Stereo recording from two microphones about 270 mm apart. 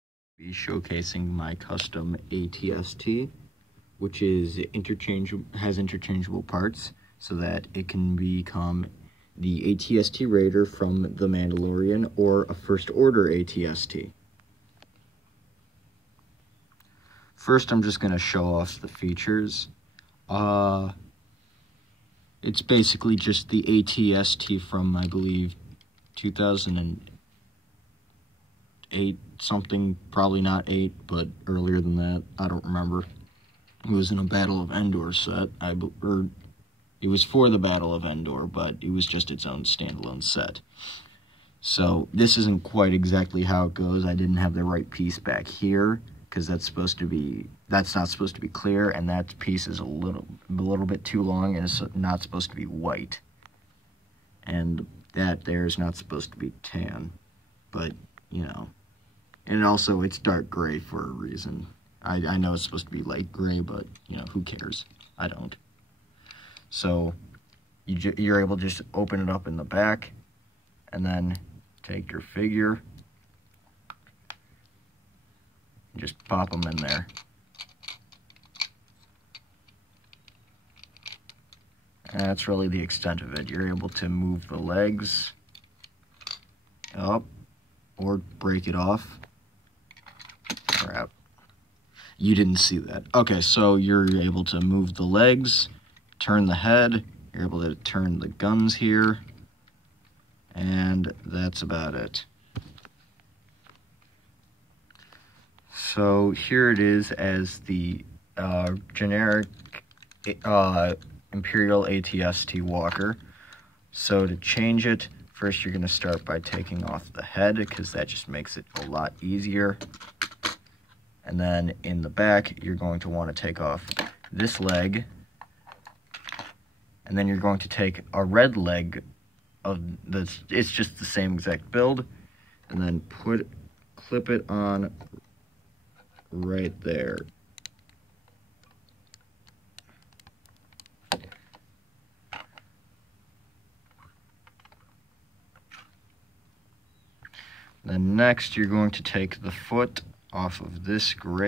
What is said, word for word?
Be showcasing my custom A T S T, which is interchangeable, has interchangeable parts so that it can become the A T S T Raider from The Mandalorian or a First Order A T S T. First, I'm just going to show off the features. Uh, it's basically just the A T S T from, I believe, two thousand eight, something, probably not eight, but earlier than that, I don't remember. It was in a Battle of Endor set, I, or it was for the Battle of Endor, but it was just its own standalone set. So this isn't quite exactly how it goes. I didn't have the right piece back here, because that's supposed to be, that's not supposed to be clear, and that piece is a little, a little bit too long, and it's not supposed to be white. And that there is not supposed to be tan, but, you know. And also, it's dark gray for a reason. I, I know it's supposed to be light gray, but, you know, who cares? I don't. So, you ju you're able to just open it up in the back, and then take your figure, and just pop them in there. And that's really the extent of it. You're able to move the legs up, or break it off. Crap. You didn't see that. Okay, so you're able to move the legs, turn the head, you're able to turn the guns here, and that's about it. So here it is as the uh, generic uh, Imperial A T S T Walker. So to change it, first you're going to start by taking off the head, because that just makes it a lot easier. And then in the back, you're going to want to take off this leg. And then you're going to take a red leg of the, it's just the same exact build, and then put, clip it on right there. Then next, you're going to take the foot off of this gray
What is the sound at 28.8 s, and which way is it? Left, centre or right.
Speech, centre.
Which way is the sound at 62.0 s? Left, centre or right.
Centre.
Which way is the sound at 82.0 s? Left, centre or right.
Centre.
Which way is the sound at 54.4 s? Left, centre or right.
Centre.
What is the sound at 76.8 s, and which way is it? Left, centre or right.
Speech, centre.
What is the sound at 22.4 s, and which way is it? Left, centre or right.
Speech, centre.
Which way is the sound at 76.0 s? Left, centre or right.
Centre.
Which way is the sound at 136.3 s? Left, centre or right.
Centre.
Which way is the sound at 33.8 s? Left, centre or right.
Centre.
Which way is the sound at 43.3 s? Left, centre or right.
Centre.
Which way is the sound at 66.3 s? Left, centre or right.
Centre.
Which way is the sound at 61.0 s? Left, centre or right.
Centre.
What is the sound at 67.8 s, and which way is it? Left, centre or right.
Speech, centre.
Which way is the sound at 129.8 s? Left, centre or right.
Centre.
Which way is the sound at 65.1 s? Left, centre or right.
Centre.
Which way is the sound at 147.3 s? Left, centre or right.
Centre.